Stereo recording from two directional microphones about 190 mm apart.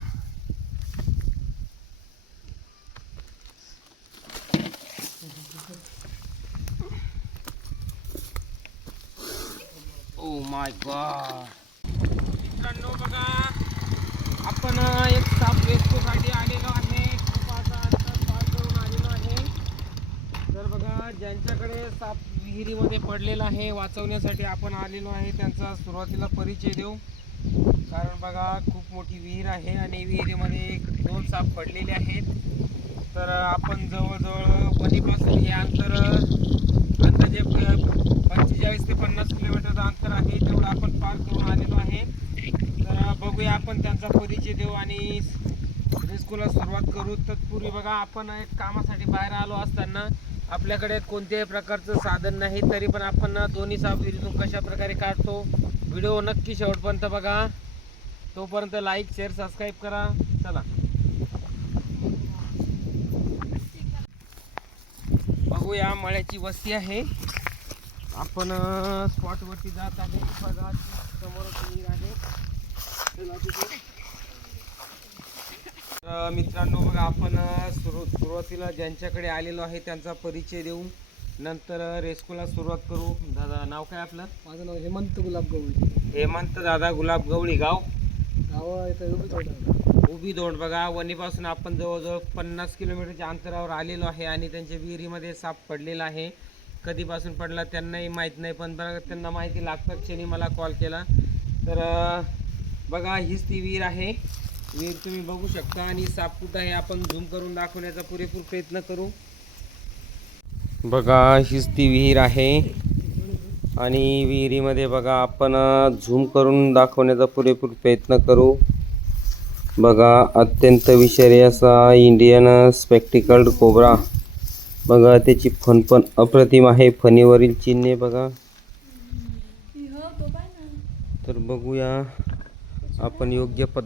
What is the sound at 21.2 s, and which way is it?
Speech, 20° right (ahead or behind).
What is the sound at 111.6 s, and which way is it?
Speech, 10° right (ahead or behind).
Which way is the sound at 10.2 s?
Centre (ahead or behind).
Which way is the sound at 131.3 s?
10° left (ahead or behind).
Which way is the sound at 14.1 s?
15° right (ahead or behind).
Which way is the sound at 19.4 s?
5° right (ahead or behind).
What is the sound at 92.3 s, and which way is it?
A man's voice, 5° left (ahead or behind).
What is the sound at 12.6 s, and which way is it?
Vehicle, 30° right (ahead or behind).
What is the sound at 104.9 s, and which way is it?
Speech, 40° left (ahead or behind).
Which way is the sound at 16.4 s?
25° right (ahead or behind).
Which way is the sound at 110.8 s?
Centre (ahead or behind).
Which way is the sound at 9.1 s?
20° left (ahead or behind).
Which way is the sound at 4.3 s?
30° left (ahead or behind).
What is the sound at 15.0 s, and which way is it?
Vehicle, centre (ahead or behind).